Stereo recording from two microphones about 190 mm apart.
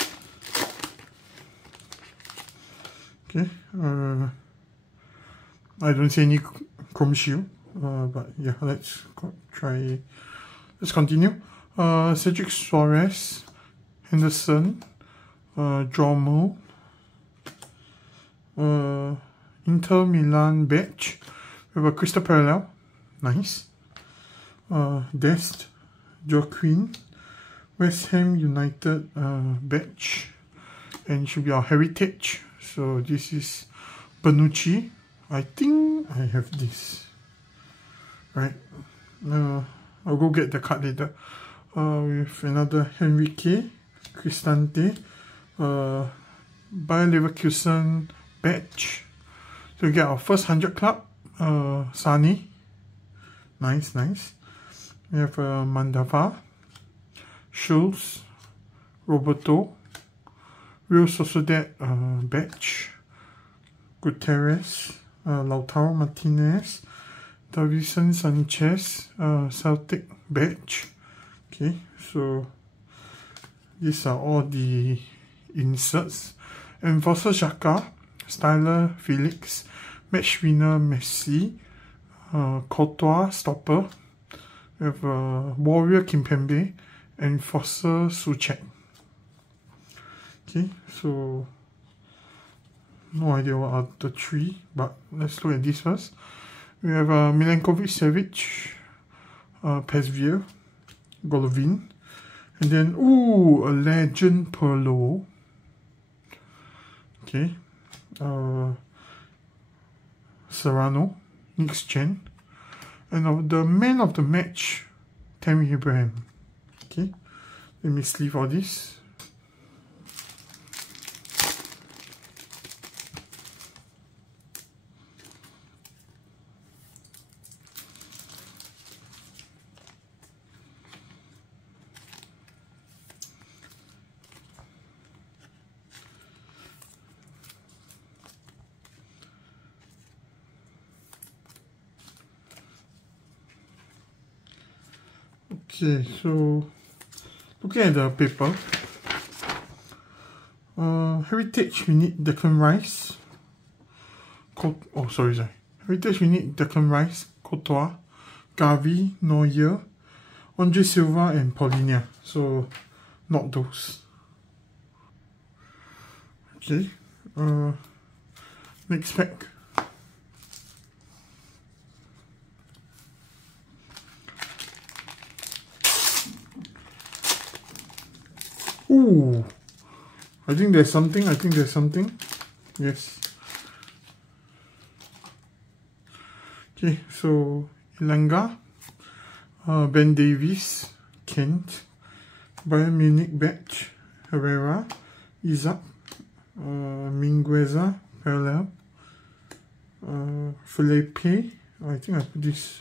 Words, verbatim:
Okay, uh, I don't see any chrome shield, uh, but yeah, let's try. Let's continue. Uh, Cedric Soares, Henderson, uh, Jormo, uh, Inter Milan badge. We have a Crystal Parallel, nice. Uh, Dest, Joaquin, West Ham United uh, badge, and it should be our heritage. So this is Bonucci. I think I have this. Right. Uh, I'll go get the card later. Uh, we have another Henrique, Cristante, uh, Bayer Leverkusen badge. So we get our first one hundred club. Uh, Sani. Nice, nice. We have uh, Mandava, Schulz, Roberto, Real Sociedad uh, badge, Guterres, uh, Lautaro Martinez, Davinson Sanchez, uh, Celtic badge. Okay, so these are all the inserts. Enforcer Xhaka, Styler Felix, Match Winner Messi, uh, Courtois Stopper. We have uh, Warrior Kimpembe, Enforcer Souček. Okay, so no idea what are the three, but let's look at this first. We have uh, Milenkovic Savic, uh, Pesvir, Golovin, and then ooh, a Legend Perlo. Okay, uh, Serrano, next gen, and of the man of the match, Tammy Abraham. Okay, let me sleeve all this. Okay, so looking at the paper, uh, Heritage we need Declan Rice. Co oh, sorry, sorry. Heritage we need Declan Rice, Courtois, Gavi, Neuer, Andre Silva, and Paulinho. So not those. Okay. Uh, next pack. Ooh, I think there's something, I think there's something. Yes. Okay, so Ilanga, uh, Ben Davies, Kent, Bayern Munich badge, Herrera, Isaac, uh, Mingueza, Parallel, uh, Felipe, I think I put this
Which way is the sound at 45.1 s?
10° left (ahead or behind).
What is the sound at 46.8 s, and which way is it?
Speech, 5° left (ahead or behind).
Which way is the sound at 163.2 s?
10° left (ahead or behind).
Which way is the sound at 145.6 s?
25° left (ahead or behind).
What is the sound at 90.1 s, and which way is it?
Speech, 15° left (ahead or behind).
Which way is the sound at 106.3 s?
5° left (ahead or behind).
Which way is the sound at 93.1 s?
10° left (ahead or behind).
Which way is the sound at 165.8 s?
5° left (ahead or behind).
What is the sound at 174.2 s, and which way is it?
Tearing, 10° left (ahead or behind).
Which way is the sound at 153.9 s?
15° left (ahead or behind).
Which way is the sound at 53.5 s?
15° left (ahead or behind).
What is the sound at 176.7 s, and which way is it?
Crumpling, 10° left (ahead or behind).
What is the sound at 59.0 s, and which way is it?
Speech, 10° left (ahead or behind).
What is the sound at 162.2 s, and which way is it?
Speech, 30° left (ahead or behind).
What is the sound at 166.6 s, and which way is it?
Speech, 15° left (ahead or behind).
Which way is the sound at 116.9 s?
15° left (ahead or behind).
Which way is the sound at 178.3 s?
10° left (ahead or behind).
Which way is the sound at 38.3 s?
20° left (ahead or behind).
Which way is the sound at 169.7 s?
5° right (ahead or behind).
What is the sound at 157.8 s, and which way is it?
Speech, centre (ahead or behind).